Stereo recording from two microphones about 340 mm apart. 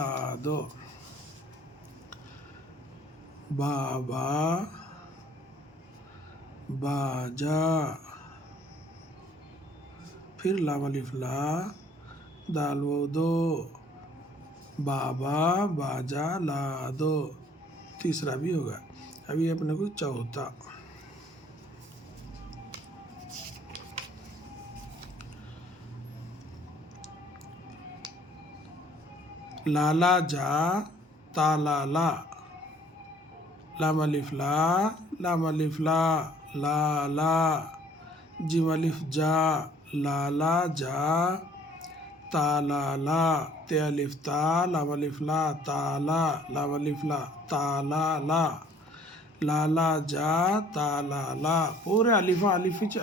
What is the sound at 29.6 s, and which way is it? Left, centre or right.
Speech, centre.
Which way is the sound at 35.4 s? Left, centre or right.
Centre.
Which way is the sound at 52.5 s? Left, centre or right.
Left.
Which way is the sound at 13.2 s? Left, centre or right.
Centre.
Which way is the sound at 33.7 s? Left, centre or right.
Centre.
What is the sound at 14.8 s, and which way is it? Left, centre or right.
Mantra, centre.